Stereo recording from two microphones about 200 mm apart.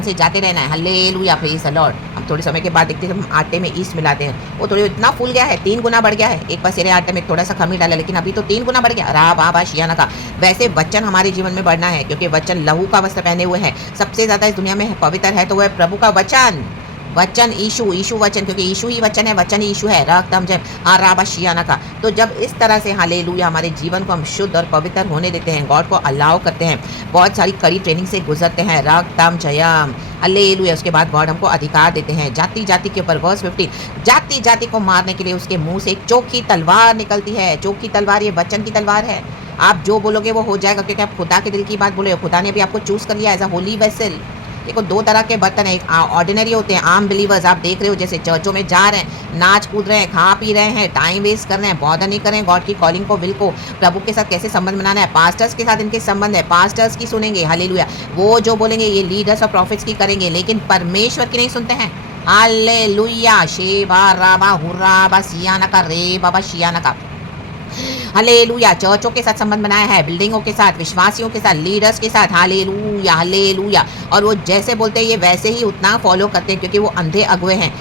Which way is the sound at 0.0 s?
20° left (ahead or behind).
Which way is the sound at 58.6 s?
20° left (ahead or behind).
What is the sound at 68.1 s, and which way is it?
A woman's voice, 20° left (ahead or behind).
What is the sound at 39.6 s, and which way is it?
Speech, 20° left (ahead or behind).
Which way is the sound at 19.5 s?
20° left (ahead or behind).